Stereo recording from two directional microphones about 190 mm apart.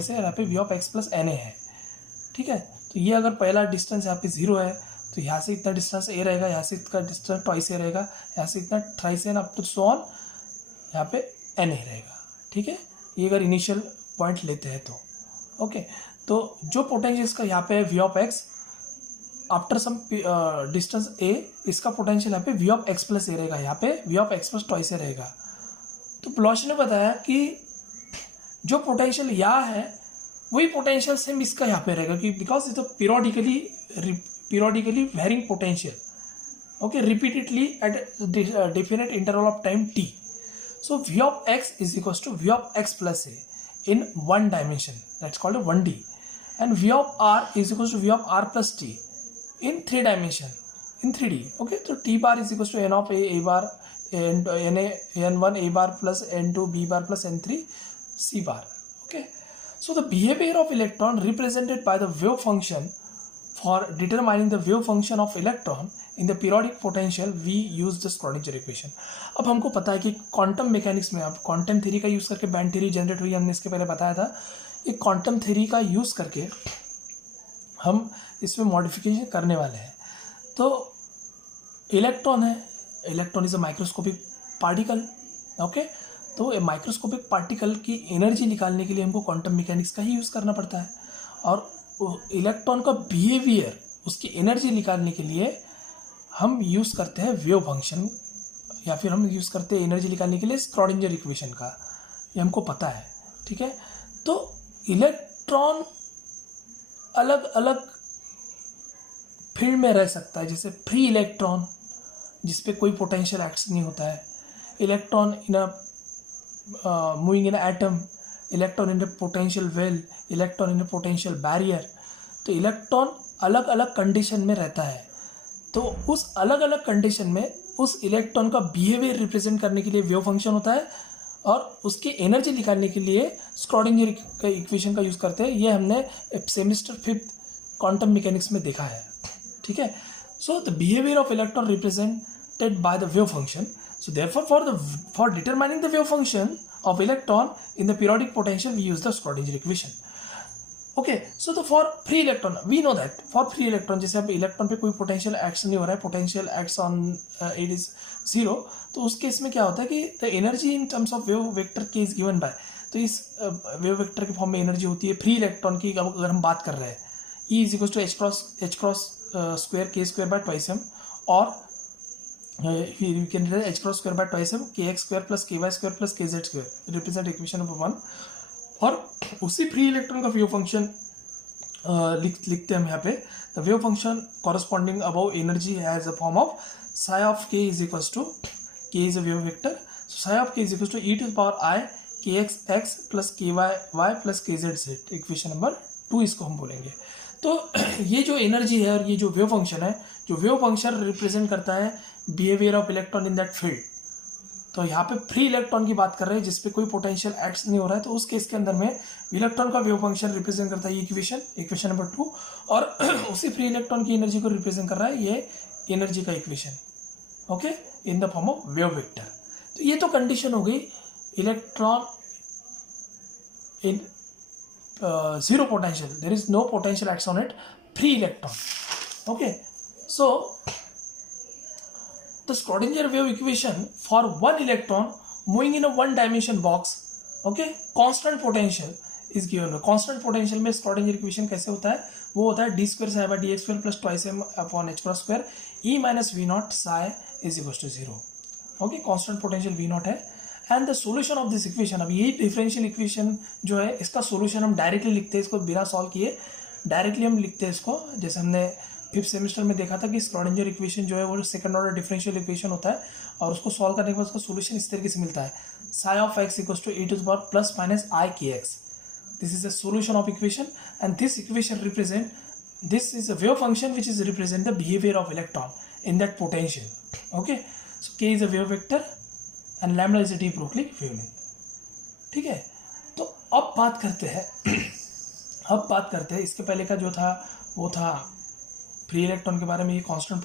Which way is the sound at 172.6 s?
25° left (ahead or behind).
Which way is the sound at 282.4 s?
35° left (ahead or behind).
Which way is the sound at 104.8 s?
25° left (ahead or behind).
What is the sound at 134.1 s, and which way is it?
Speech, 25° left (ahead or behind).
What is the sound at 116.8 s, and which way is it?
Speech, 25° left (ahead or behind).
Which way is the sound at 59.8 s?
30° left (ahead or behind).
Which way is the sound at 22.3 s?
30° left (ahead or behind).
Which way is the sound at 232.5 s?
30° left (ahead or behind).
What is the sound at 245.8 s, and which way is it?
Speech, 35° left (ahead or behind).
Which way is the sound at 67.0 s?
25° left (ahead or behind).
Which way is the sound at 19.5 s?
30° left (ahead or behind).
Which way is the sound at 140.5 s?
35° left (ahead or behind).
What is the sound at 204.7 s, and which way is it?
Speech, 25° left (ahead or behind).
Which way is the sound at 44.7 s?
30° left (ahead or behind).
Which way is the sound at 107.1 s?
30° left (ahead or behind).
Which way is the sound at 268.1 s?
35° left (ahead or behind).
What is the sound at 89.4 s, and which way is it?
Speech, 30° left (ahead or behind).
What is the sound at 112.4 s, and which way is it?
Speech, 30° left (ahead or behind).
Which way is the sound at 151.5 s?
30° left (ahead or behind).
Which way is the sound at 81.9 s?
30° left (ahead or behind).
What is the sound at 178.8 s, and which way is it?
Speech, 30° left (ahead or behind).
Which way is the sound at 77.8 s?
25° left (ahead or behind).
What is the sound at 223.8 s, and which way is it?
Speech, 25° left (ahead or behind).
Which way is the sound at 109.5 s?
25° left (ahead or behind).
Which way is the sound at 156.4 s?
25° left (ahead or behind).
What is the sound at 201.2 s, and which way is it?
Speech, 25° left (ahead or behind).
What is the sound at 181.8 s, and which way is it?
Speech, 25° left (ahead or behind).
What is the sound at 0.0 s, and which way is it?
Speech, 30° left (ahead or behind).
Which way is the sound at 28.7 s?
35° left (ahead or behind).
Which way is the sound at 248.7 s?
35° left (ahead or behind).